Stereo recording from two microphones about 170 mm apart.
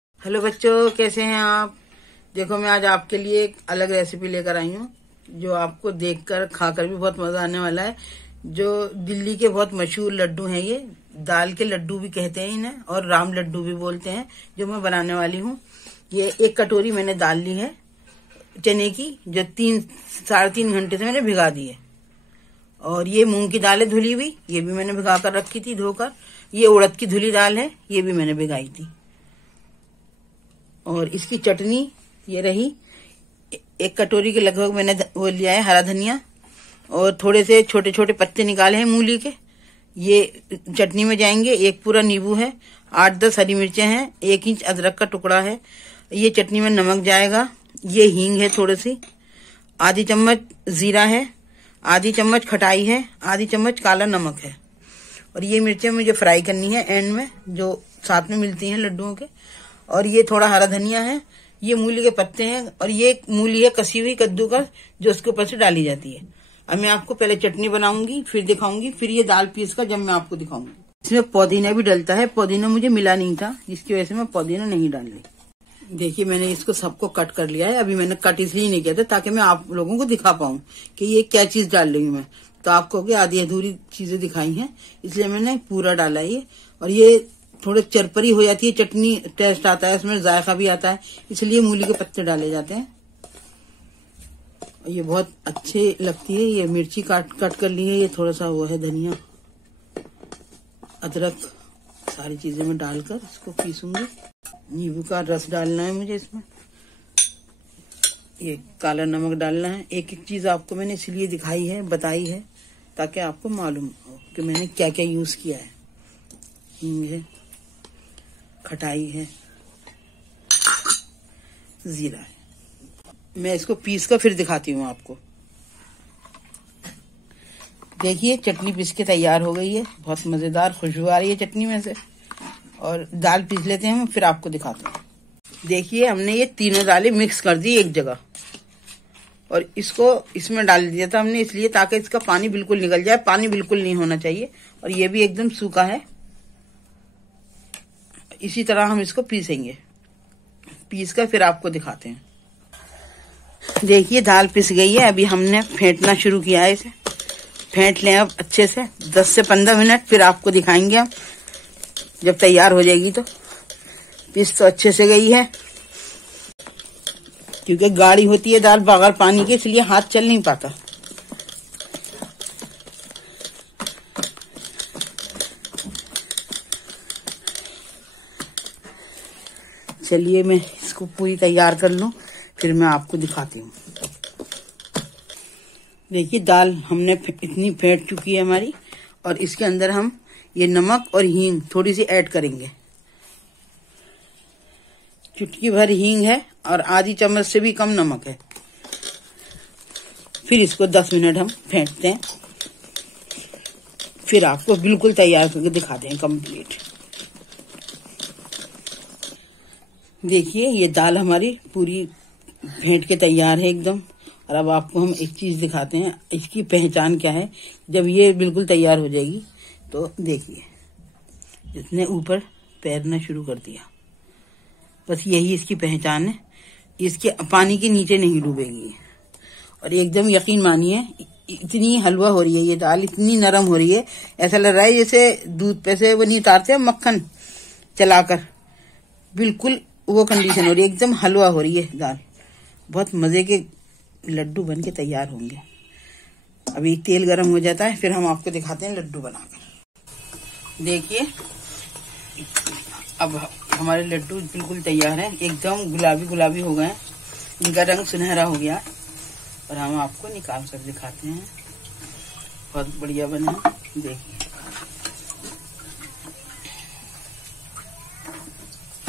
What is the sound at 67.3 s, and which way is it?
Speech, 35° left (ahead or behind).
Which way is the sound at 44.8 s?
5° right (ahead or behind).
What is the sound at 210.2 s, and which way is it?
Speech, 35° left (ahead or behind).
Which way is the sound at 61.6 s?
35° left (ahead or behind).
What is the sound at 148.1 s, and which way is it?
Speech, centre (ahead or behind).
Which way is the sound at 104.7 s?
20° right (ahead or behind).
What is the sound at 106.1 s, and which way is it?
Speech, 15° left (ahead or behind).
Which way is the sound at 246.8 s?
15° left (ahead or behind).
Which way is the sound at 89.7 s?
30° right (ahead or behind).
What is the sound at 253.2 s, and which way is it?
A man's voice, 5° right (ahead or behind).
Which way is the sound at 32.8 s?
15° left (ahead or behind).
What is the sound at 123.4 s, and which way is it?
Speech, 5° right (ahead or behind).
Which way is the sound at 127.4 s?
20° left (ahead or behind).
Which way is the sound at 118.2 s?
15° right (ahead or behind).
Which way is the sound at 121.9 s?
15° right (ahead or behind).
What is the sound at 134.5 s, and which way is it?
Speech, 20° left (ahead or behind).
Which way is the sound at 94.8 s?
25° right (ahead or behind).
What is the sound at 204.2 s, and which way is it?
Speech, 40° left (ahead or behind).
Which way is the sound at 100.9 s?
30° right (ahead or behind).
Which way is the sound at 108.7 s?
Centre (ahead or behind).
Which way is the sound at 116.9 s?
20° right (ahead or behind).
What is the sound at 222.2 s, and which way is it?
Speech, 5° left (ahead or behind).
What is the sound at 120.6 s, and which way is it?
Clink, 20° right (ahead or behind).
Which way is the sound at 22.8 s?
5° left (ahead or behind).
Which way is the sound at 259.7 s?
Centre (ahead or behind).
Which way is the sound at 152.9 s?
20° left (ahead or behind).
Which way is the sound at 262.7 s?
5° right (ahead or behind).